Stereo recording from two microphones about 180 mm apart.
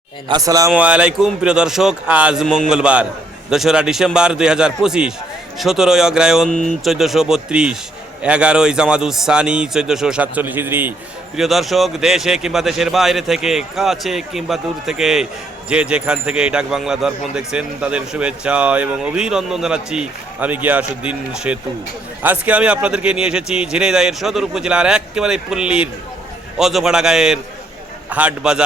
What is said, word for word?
আসসালামু আলাইকুম প্রিয় দর্শক, আজ মঙ্গলবার দোসরা ডিসেম্বর দুই হাজার পঁচিশ, সতেরোই অগ্রায়ণ চোদ্দোশো বত্রিশ, এগারোই জামাদুসানি চোদ্দোশো সাতচল্লিশ হিজরি। প্রিয় দর্শক, দেশে কিংবা দেশের বাইরে থেকে, কাছে কিংবা দূর থেকে যে যেখান থেকে ডাক বাংলা দর্পণ দেখছেন, তাদের শুভেচ্ছা এবং অভিনন্দন জানাচ্ছি আমি গিয়াসউদ্দিন সেতু। আজকে আমি আপনাদেরকে নিয়ে এসেছি ঝিনাইদহের সদর উপজেলার একেবারে পল্লীর অজপাড়া গায়ের হাট বাজার।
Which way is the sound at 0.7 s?
5° right (ahead or behind).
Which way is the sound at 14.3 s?
Centre (ahead or behind).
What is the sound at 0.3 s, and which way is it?
Speech, 20° right (ahead or behind).